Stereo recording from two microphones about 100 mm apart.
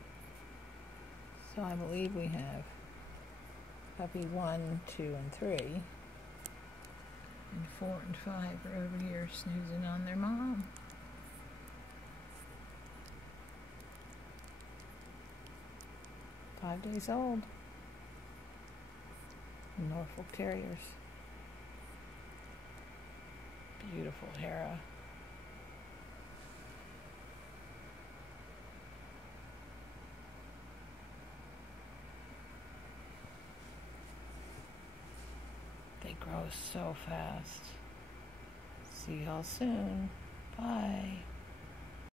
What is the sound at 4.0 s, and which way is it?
Speech, 25° left (ahead or behind).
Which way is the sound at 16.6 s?
30° left (ahead or behind).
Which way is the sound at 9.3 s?
15° left (ahead or behind).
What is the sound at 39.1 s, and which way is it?
Speech, centre (ahead or behind).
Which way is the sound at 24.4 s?
10° left (ahead or behind).